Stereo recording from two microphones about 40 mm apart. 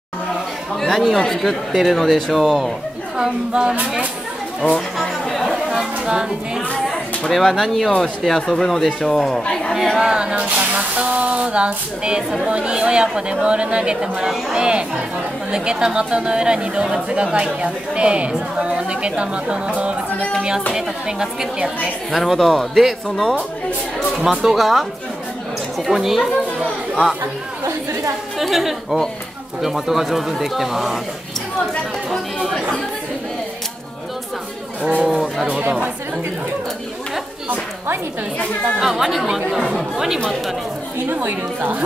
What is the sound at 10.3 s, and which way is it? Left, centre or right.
Speech, right.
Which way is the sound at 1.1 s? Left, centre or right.
Centre.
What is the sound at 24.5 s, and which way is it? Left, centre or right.
Speech, centre.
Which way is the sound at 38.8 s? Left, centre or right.
Centre.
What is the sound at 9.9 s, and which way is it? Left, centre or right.
Speech, centre.